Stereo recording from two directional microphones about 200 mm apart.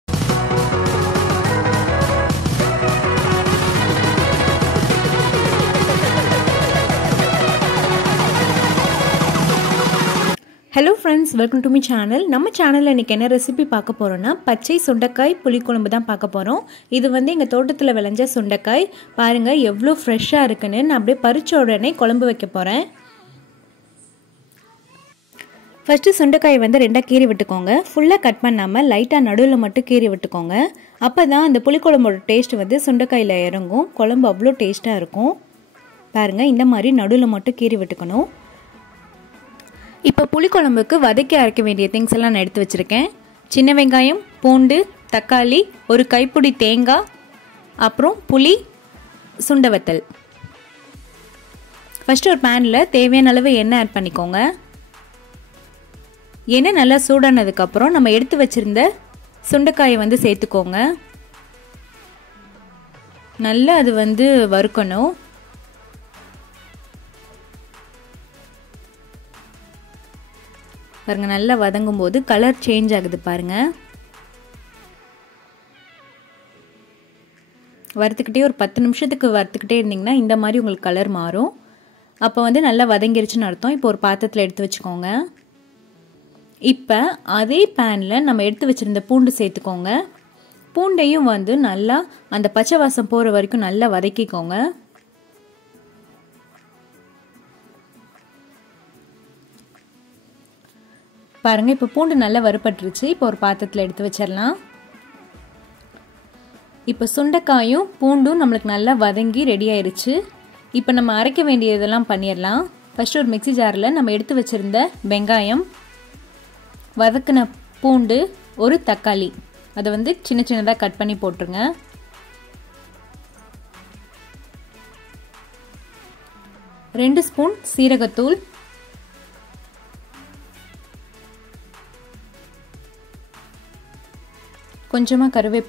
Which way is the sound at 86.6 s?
35° left (ahead or behind).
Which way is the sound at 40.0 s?
40° left (ahead or behind).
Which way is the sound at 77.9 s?
35° left (ahead or behind).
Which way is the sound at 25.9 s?
40° left (ahead or behind).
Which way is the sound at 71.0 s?
40° left (ahead or behind).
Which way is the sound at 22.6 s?
30° left (ahead or behind).